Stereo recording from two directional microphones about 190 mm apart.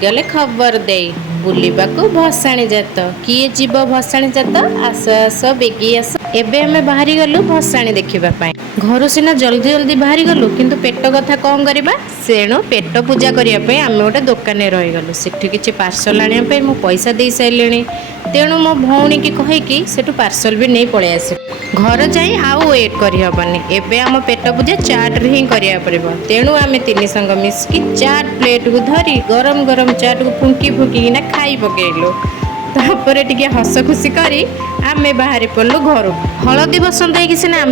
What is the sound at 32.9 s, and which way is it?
A woman's voice, 40° right (ahead or behind).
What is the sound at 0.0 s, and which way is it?
A woman's voice, 30° right (ahead or behind).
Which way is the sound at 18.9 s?
35° right (ahead or behind).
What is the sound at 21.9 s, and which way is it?
A woman's voice, 40° right (ahead or behind).